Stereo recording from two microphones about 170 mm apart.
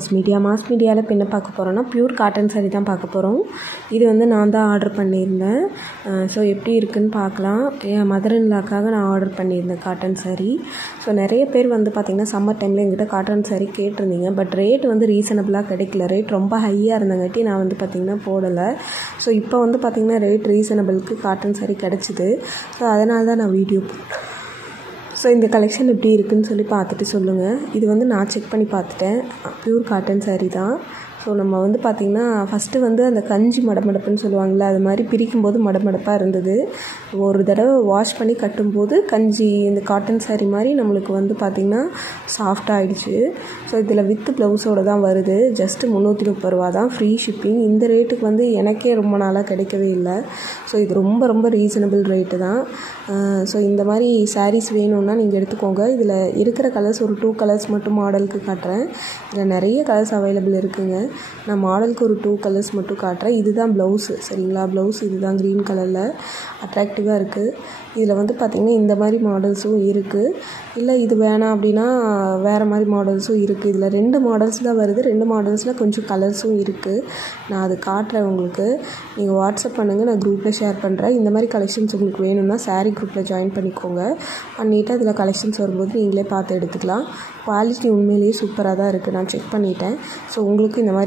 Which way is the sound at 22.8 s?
15° right (ahead or behind).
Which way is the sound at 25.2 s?
15° right (ahead or behind).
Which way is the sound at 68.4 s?
20° right (ahead or behind).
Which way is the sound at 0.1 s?
15° right (ahead or behind).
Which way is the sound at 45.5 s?
15° right (ahead or behind).